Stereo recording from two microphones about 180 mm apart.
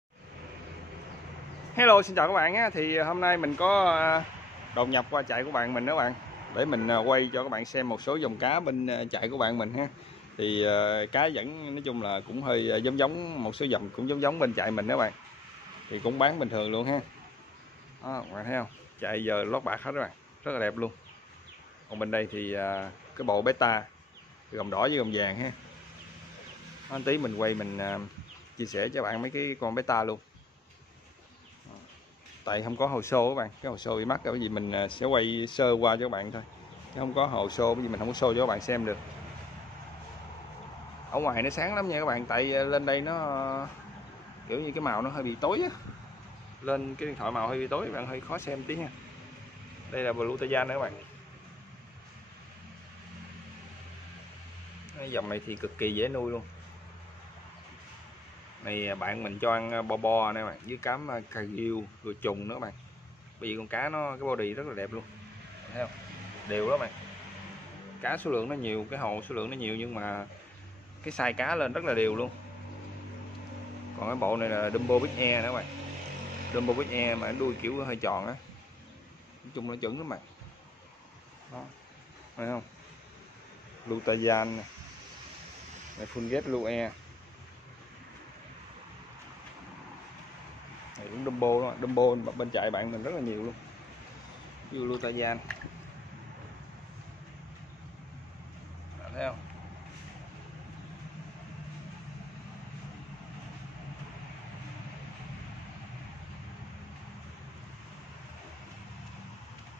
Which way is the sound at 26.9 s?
15° left (ahead or behind).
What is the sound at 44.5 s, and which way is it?
Speech, 20° left (ahead or behind).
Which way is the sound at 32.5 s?
20° left (ahead or behind).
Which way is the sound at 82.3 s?
15° left (ahead or behind).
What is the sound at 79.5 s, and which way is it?
Speech, 25° left (ahead or behind).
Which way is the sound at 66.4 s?
10° left (ahead or behind).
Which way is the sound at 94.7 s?
25° left (ahead or behind).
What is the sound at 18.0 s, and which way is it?
Speech, 15° left (ahead or behind).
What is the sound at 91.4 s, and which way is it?
Speech, 15° left (ahead or behind).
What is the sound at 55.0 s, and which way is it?
Speech, 15° left (ahead or behind).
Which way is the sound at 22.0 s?
10° left (ahead or behind).